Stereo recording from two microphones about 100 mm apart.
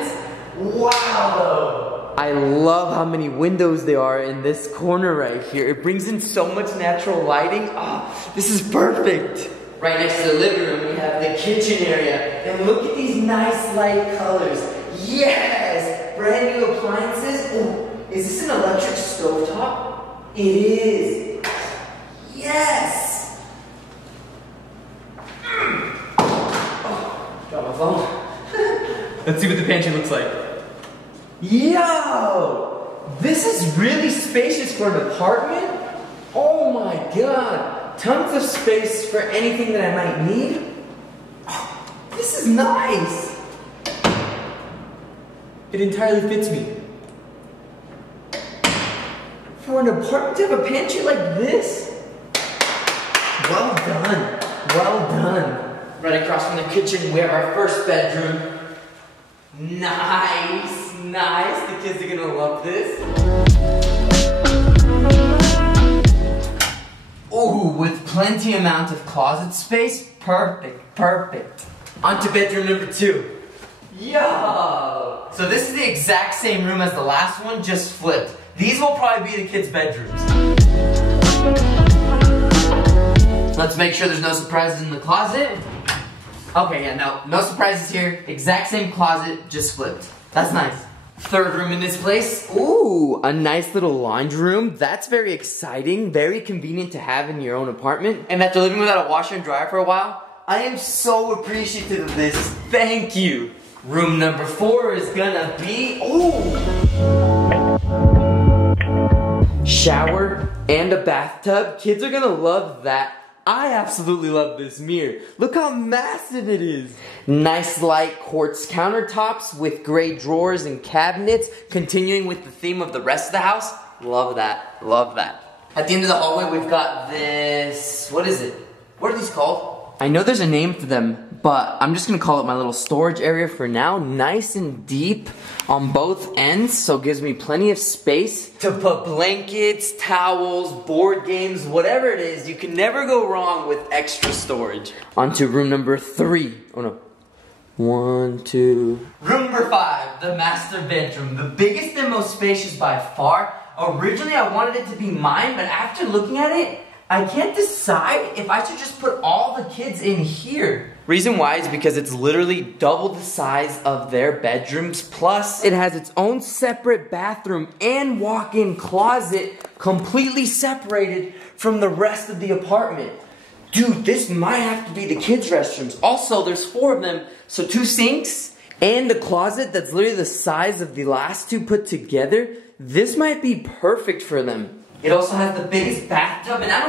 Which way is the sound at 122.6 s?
5° left (ahead or behind).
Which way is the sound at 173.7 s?
15° right (ahead or behind).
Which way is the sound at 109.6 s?
5° left (ahead or behind).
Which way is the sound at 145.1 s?
15° left (ahead or behind).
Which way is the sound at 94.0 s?
35° left (ahead or behind).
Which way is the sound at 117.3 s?
15° left (ahead or behind).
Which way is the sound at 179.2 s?
30° left (ahead or behind).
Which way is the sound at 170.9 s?
Centre (ahead or behind).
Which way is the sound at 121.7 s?
45° left (ahead or behind).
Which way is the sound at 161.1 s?
Centre (ahead or behind).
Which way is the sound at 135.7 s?
55° left (ahead or behind).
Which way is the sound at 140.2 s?
Centre (ahead or behind).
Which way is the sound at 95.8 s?
20° left (ahead or behind).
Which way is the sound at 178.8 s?
20° left (ahead or behind).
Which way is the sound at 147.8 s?
35° left (ahead or behind).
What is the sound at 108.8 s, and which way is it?
Music, 15° right (ahead or behind).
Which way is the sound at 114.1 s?
55° left (ahead or behind).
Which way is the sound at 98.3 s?
Centre (ahead or behind).